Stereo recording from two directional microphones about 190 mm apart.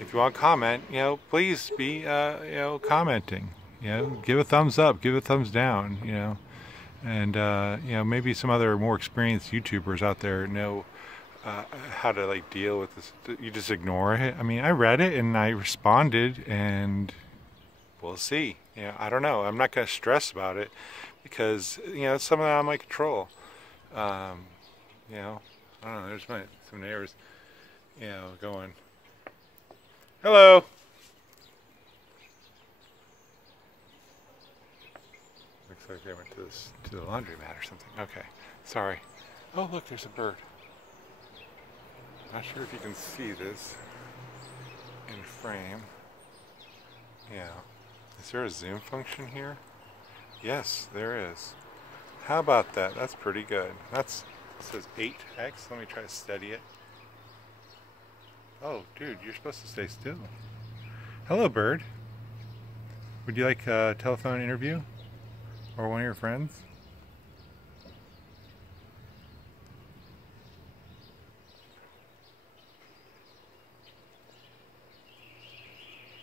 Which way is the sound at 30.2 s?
Centre (ahead or behind).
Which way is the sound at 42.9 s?
10° right (ahead or behind).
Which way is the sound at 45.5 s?
10° left (ahead or behind).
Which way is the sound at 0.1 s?
Centre (ahead or behind).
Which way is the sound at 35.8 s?
10° left (ahead or behind).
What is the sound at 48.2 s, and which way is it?
Speech, 5° left (ahead or behind).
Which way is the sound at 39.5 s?
30° left (ahead or behind).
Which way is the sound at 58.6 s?
5° right (ahead or behind).